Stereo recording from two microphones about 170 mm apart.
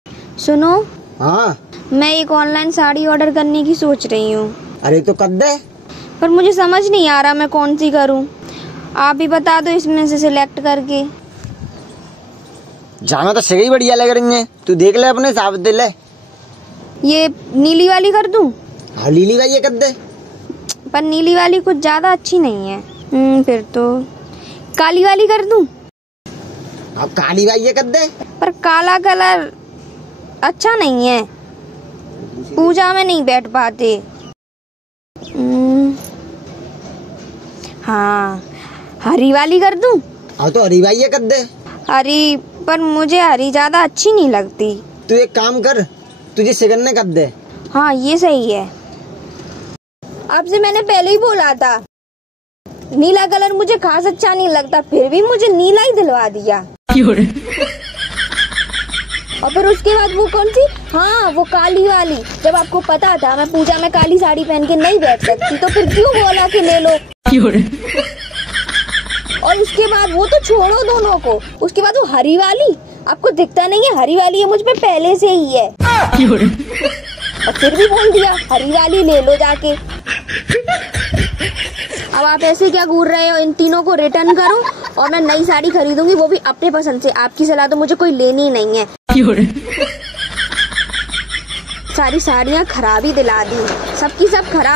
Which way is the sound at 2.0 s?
5° left (ahead or behind).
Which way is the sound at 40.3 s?
70° right (ahead or behind).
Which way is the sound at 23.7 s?
Centre (ahead or behind).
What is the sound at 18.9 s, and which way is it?
Speech, 65° right (ahead or behind).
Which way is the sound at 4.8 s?
60° right (ahead or behind).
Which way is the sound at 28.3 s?
Centre (ahead or behind).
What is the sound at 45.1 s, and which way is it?
Speech, 70° right (ahead or behind).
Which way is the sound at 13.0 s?
10° right (ahead or behind).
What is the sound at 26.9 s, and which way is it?
Speech, 65° right (ahead or behind).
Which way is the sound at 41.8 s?
Centre (ahead or behind).